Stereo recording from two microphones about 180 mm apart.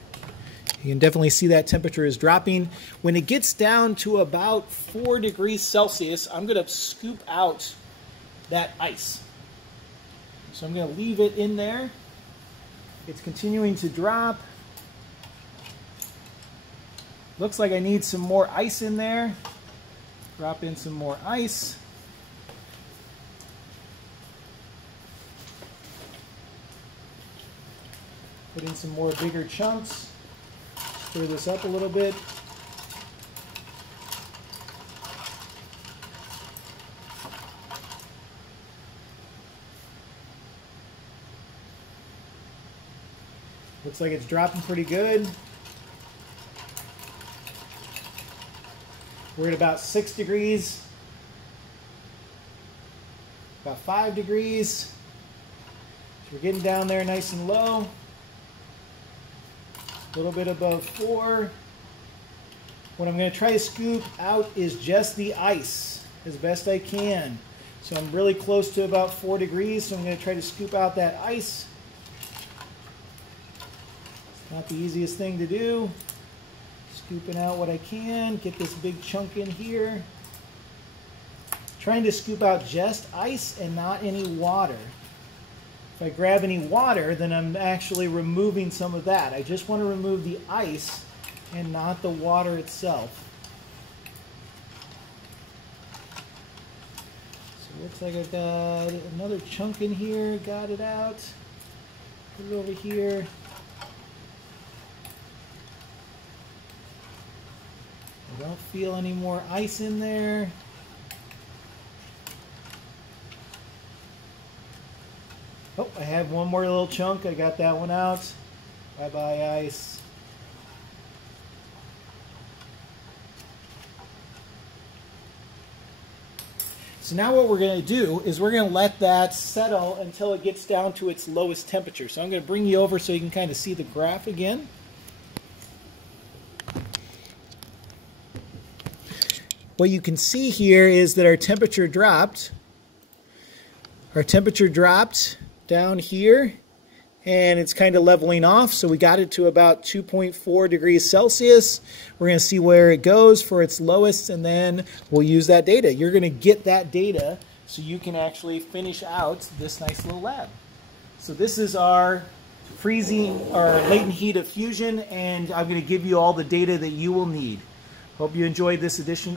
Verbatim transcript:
You can definitely see that temperature is dropping. When it gets down to about four degrees Celsius, I'm going to scoop out that ice. So I'm going to leave it in there. It's continuing to drop. Looks like I need some more ice in there. Drop in some more ice. Put in some more bigger chunks. Stir this up a little bit. Looks like it's dropping pretty good. We're at about six degrees, about five degrees. So we're getting down there nice and low. A little bit above four. What I'm going to try to scoop out is just the ice as best I can. So I'm really close to about four degrees, so I'm going to try to scoop out that ice. It's not the easiest thing to do. Scooping out what I can, get this big chunk in here. Trying to scoop out just ice and not any water. If I grab any water, then I'm actually removing some of that. I just want to remove the ice and not the water itself. So it looks like I've got another chunk in here, got it out. Put it over here. I don't feel any more ice in there. Oh, I have one more little chunk. I got that one out. Bye-bye, ice. So now what we're going to do is we're going to let that settle until it gets down to its lowest temperature. So I'm going to bring you over so you can kind of see the graph again. What you can see here is that our temperature dropped. Our temperature dropped down here, and it's kind of leveling off. So we got it to about two point four degrees Celsius. We're going to see where it goes for its lowest, and then we'll use that data. You're going to get that data so you can actually finish out this nice little lab. So this is our freezing, our latent heat of fusion, and I'm going to give you all the data that you will need. Hope you enjoyed this edition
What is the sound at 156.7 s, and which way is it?
Speech, 45° left (ahead or behind).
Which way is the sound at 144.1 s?
90° left.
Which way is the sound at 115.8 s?
35° left (ahead or behind).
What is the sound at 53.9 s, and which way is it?
Speech, 45° left (ahead or behind).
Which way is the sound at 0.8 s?
85° left.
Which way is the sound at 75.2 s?
50° left (ahead or behind).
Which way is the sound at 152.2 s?
90° left.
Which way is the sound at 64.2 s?
50° left (ahead or behind).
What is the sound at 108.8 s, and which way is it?
Speech, 35° left (ahead or behind).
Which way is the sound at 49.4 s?
45° left (ahead or behind).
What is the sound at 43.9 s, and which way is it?
Speech, 50° left (ahead or behind).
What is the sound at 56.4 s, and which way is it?
Speech, 50° left (ahead or behind).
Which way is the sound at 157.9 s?
30° left (ahead or behind).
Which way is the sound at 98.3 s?
35° left (ahead or behind).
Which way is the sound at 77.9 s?
45° left (ahead or behind).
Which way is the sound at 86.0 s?
45° left (ahead or behind).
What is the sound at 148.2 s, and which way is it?
Speech, 90° left.